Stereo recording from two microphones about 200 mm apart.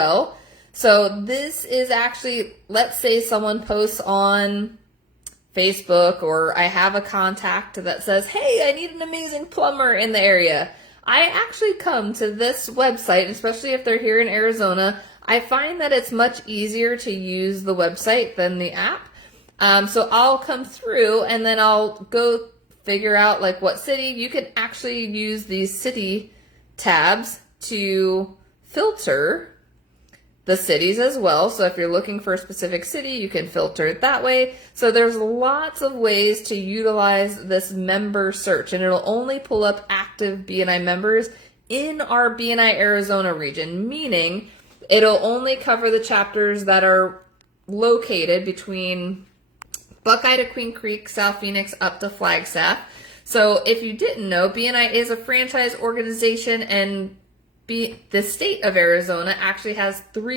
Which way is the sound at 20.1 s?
20° right (ahead or behind).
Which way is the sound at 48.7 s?
35° right (ahead or behind).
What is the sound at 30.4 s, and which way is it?
Speech, 20° right (ahead or behind).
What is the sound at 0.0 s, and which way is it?
Speech, 20° right (ahead or behind).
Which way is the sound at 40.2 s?
20° right (ahead or behind).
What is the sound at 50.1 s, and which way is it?
Speech, 30° right (ahead or behind).